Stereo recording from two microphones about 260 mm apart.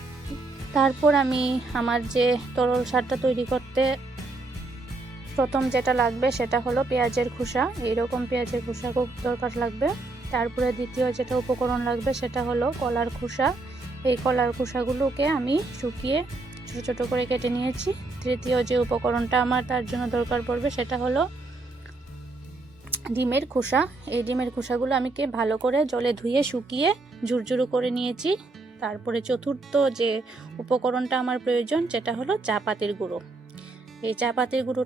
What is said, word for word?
তারপর আমি আমার যে তরল সারটা তৈরি করতে প্রথম যেটা লাগবে সেটা হলো পেঁয়াজের খোসা। এইরকম পেঁয়াজের খোসা খুব দরকার লাগবে। তারপরে দ্বিতীয় যেটা উপকরণ লাগবে সেটা হলো কলার খোসা। এই কলার খোসাগুলোকে আমি শুকিয়ে ছোটো ছোটো করে কেটে নিয়েছি। তৃতীয় যে উপকরণটা আমার তার জন্য দরকার পড়বে সেটা হলো ডিমের খোসা। এই ডিমের খোসাগুলো আমি কে ভালো করে জলে ধুয়ে শুকিয়ে ঝুরঝুরু করে নিয়েছি। তারপরে চতুর্থ যে উপকরণটা আমার প্রয়োজন সেটা হলো চা পাতির গুঁড়ো। এই চা পাতির গুঁড়ো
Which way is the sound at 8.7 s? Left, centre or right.
Centre.